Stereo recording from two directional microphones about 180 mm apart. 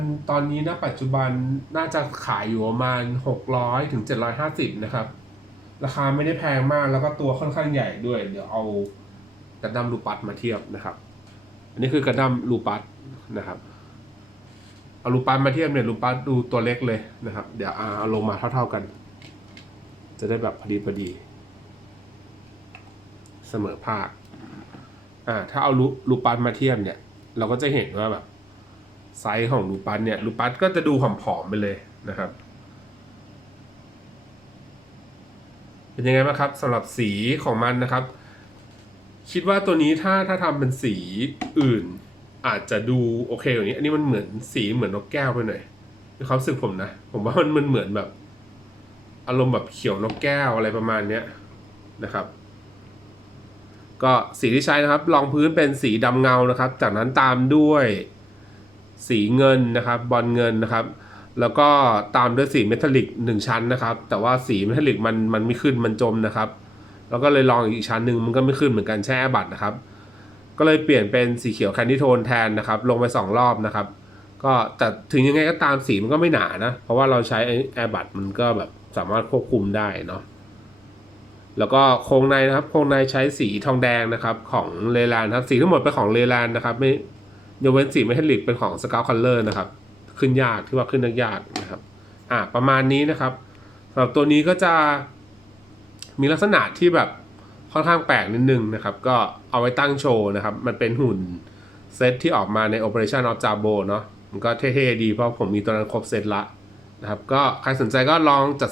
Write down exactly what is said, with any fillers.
ตอนนี้ณปัจจุบันน่าจะขายอยู่ประมาณหกร้อยถึงเจ็ดร้อยห้าสิบนะครับราคาไม่ได้แพงมากแล้วก็ตัวค่อนข้างใหญ่ด้วยเดี๋ยวเอากันดั้มลูปัสมาเทียบนะครับอันนี้คือกันดั้มลูปัสนะครับเอาลูปัสมาเทียบเนี่ยลูปัสดูตัวเล็กเลยนะครับเดี๋ยวเอาลงมาเท่าๆกันจะได้แบบพอดีพอดีเสมอภาคอ่าถ้าเอาลูลูปัสมาเทียบเนี่ยเราก็จะเห็นว่าแบบไซส์ของลูปัสเนี่ยลูปัสก็จะดูผอมๆไปเลยนะครับเป็นยังไงบ้างครับสำหรับสีของมันนะครับคิดว่าตัวนี้ถ้าถ้าทำเป็นสีอื่นอาจจะดูโอเคอย่างนี้อันนี้มันเหมือนสีเหมือนนกแก้วไปหน่อยในความรู้สึกผมนะผมว่ามันมันเหมือนแบบอารมณ์แบบเขียวนกแก้วอะไรประมาณนี้นะครับก็สีที่ใช้นะครับรองพื้นเป็นสีดำเงานะครับจากนั้นตามด้วยสีเงินนะครับบอลเงินนะครับแล้วก็ตามด้วยสีเมทัลลิกหนึ่งชั้นนะครับแต่ว่าสีเมทัลลิกมันมันไม่ขึ้นมันจมนะครับแล้วก็เลยลองอีกชั้นหนึ่งมันก็ไม่ขึ้นเหมือนกันแช่บัตรนะครับก็เลยเปลี่ยนเป็นสีเขียวแคนดี้โทนแทนนะครับลงไปสองรอบนะครับก็แต่ถึงยังไงก็ตามสีมันก็ไม่หนานะเพราะว่าเราใช้แอร์บัตมันก็แบบสามารถควบคุมได้เนาะแล้วก็โครงในนะครับโครงในใช้สีทองแดงนะครับของเลแลนด์ครับสีทั้งหมดเป็นของเลแลนด์นะครับไม่ยกเว้นสีเมทัลลิกเป็นของสกาวคัลเลอร์นะครับขึ้นยากที่ว่าขึ้นยากนะครับอ่าประมาณนี้นะครับสำหรับตัวนี้ก็จะมีลักษณะที่แบบค่อนข้างแปลกนิดนึงนะครับก็เอาไว้ตั้งโชว์นะครับมันเป็นหุ่นเซตที่ออกมาใน Operation of Jabbo เนาะมันก็เท่ๆดีเพราะผมมีตัวนั้นครบเซตละนะครับก็ใครสนใจก็ลองจัด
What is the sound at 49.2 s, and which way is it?
A man's voice, centre (ahead or behind).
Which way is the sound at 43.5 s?
Centre (ahead or behind).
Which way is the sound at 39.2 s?
Centre (ahead or behind).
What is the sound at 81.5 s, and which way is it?
Speech, 5° left (ahead or behind).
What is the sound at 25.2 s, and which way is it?
Speech, 20° right (ahead or behind).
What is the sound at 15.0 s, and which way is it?
A man's voice, 10° right (ahead or behind).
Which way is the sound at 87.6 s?
5° right (ahead or behind).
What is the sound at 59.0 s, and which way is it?
A man's voice, 10° right (ahead or behind).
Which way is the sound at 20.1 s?
20° right (ahead or behind).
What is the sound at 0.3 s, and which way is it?
A man's voice, 20° right (ahead or behind).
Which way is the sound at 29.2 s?
20° right (ahead or behind).